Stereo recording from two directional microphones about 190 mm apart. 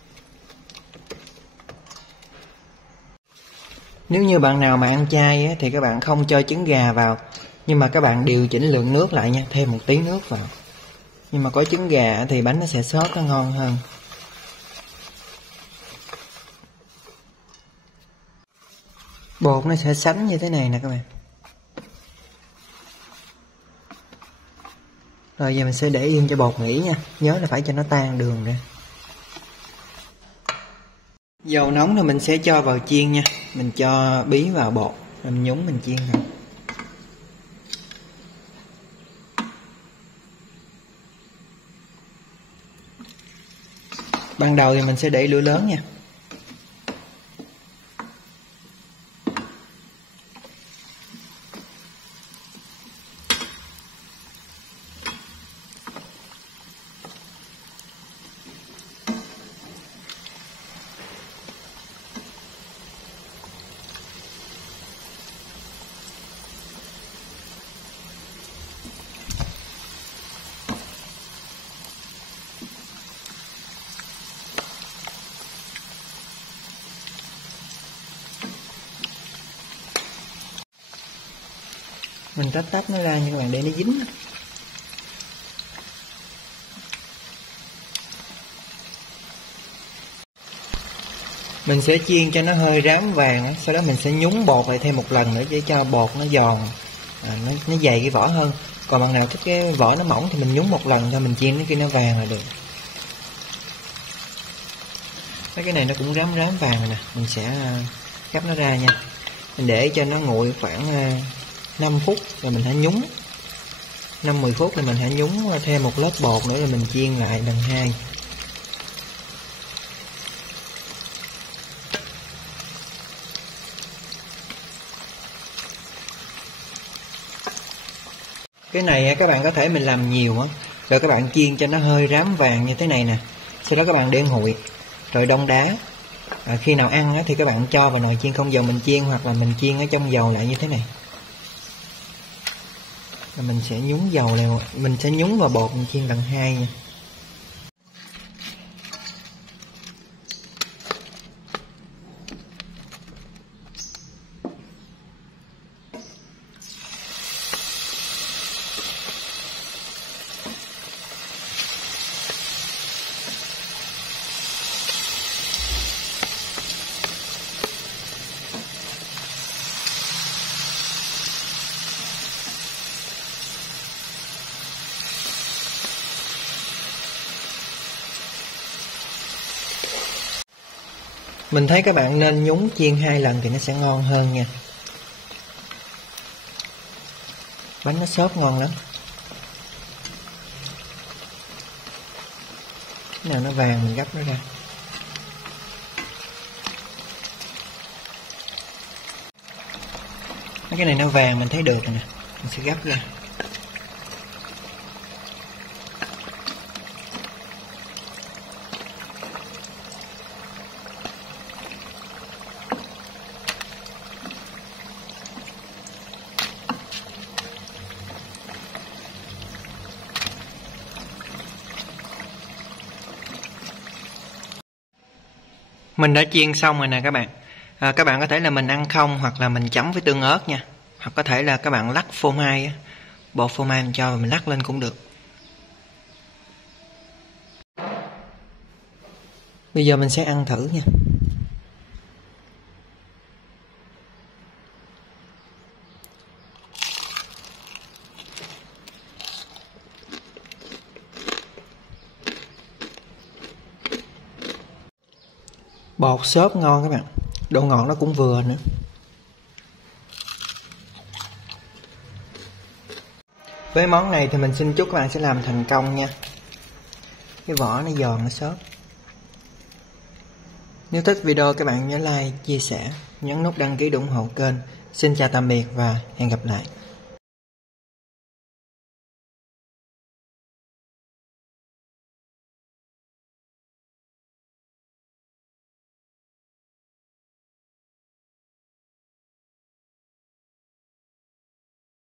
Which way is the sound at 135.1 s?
35° left (ahead or behind).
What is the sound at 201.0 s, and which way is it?
Speech, 35° left (ahead or behind).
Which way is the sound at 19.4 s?
15° left (ahead or behind).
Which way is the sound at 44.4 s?
35° left (ahead or behind).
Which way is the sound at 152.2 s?
Centre (ahead or behind).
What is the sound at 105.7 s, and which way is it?
Speech, 35° left (ahead or behind).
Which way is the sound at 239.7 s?
30° left (ahead or behind).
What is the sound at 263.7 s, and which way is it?
A man's voice, 20° left (ahead or behind).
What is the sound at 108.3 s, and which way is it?
Speech, 40° left (ahead or behind).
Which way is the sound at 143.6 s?
35° left (ahead or behind).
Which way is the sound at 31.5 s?
40° left (ahead or behind).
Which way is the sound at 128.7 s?
40° left (ahead or behind).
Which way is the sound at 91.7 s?
40° left (ahead or behind).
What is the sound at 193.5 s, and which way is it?
Speech, 40° left (ahead or behind).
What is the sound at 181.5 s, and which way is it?
Speech, 40° left (ahead or behind).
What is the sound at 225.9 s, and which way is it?
A man's voice, 5° left (ahead or behind).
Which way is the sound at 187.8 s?
40° left (ahead or behind).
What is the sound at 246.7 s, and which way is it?
Crunch, 35° left (ahead or behind).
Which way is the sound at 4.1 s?
25° left (ahead or behind).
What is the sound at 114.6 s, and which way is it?
Speech, 35° left (ahead or behind).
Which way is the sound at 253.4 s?
15° left (ahead or behind).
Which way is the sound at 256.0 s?
35° left (ahead or behind).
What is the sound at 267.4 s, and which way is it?
Speech, 20° left (ahead or behind).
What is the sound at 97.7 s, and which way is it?
Speech, 35° left (ahead or behind).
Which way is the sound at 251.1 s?
15° left (ahead or behind).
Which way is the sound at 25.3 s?
15° left (ahead or behind).